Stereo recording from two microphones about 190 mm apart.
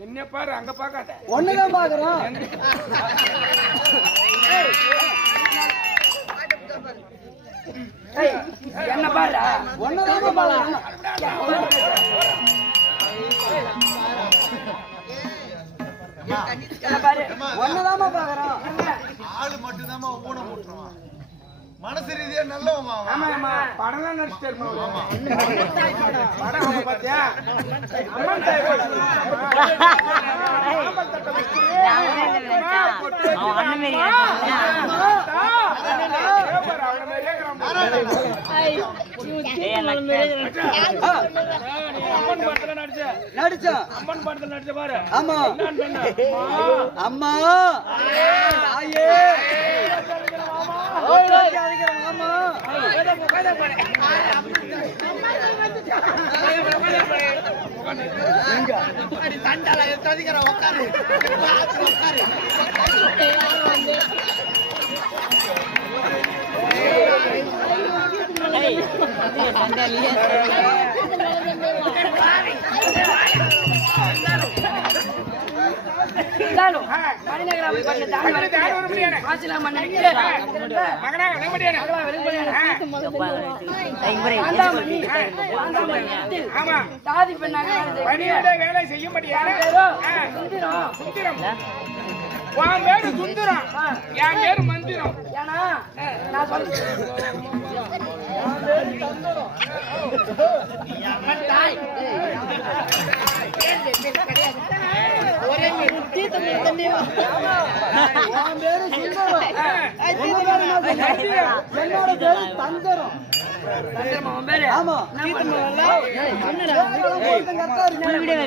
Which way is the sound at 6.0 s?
60° left (ahead or behind).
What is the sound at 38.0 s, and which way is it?
Speech, 15° left (ahead or behind).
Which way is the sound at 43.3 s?
5° left (ahead or behind).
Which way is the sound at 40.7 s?
45° left (ahead or behind).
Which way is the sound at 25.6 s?
45° left (ahead or behind).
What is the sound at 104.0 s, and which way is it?
Speech, 55° left (ahead or behind).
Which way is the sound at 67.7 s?
55° left (ahead or behind).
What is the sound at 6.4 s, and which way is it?
Clink, 55° left (ahead or behind).